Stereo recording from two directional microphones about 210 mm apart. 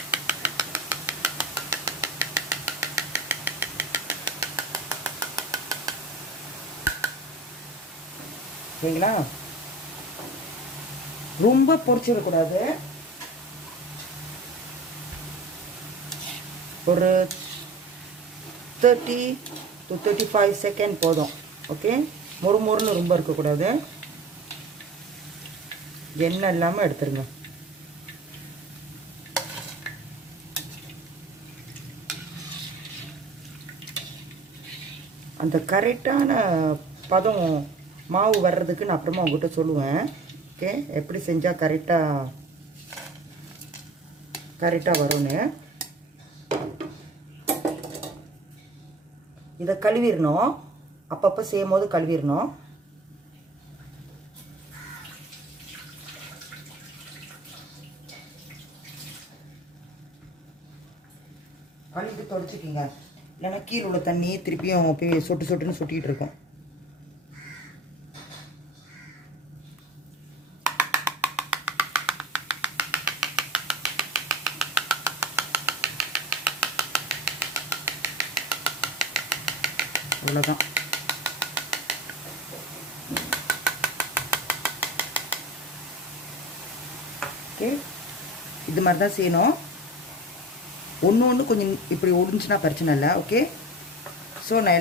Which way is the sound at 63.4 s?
30° left (ahead or behind).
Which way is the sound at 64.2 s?
50° left (ahead or behind).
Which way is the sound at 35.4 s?
40° right (ahead or behind).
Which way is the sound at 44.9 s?
30° right (ahead or behind).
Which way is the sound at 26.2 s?
35° right (ahead or behind).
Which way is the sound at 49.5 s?
15° right (ahead or behind).